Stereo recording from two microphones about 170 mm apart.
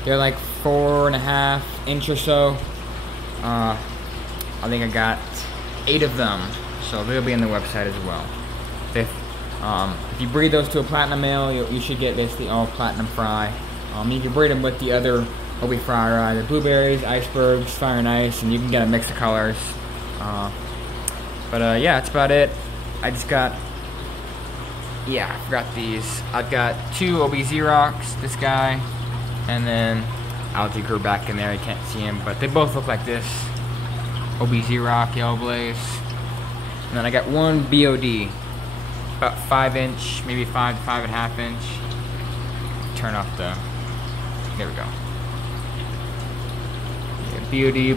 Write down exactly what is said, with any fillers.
They're like four and a half inch or so. Uh, I think I got eight of them, so they'll be on the website as well. If, um, if you breed those to a platinum male, you, you should get basically all platinum fry. Um, you can breed them with the other Hobie fry, either blueberries, icebergs, fire and ice, and you can get a mix of colors. Uh, but uh, yeah, that's about it. I just got, yeah, I forgot these. I've got two Hobie Xerox, this guy, and then Algae grew back in there. You can't see him, but they both look like this. Hobie Xerox, Yellow Blaze. And then I got one B O D, about five inch, maybe five, five and a half inch. Turn off the, there we go. Yeah, B O D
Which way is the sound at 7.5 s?
10° left (ahead or behind).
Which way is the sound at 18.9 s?
10° right (ahead or behind).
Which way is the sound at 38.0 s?
Centre (ahead or behind).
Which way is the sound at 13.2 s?
20° right (ahead or behind).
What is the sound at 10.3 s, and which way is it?
Speech, 20° right (ahead or behind).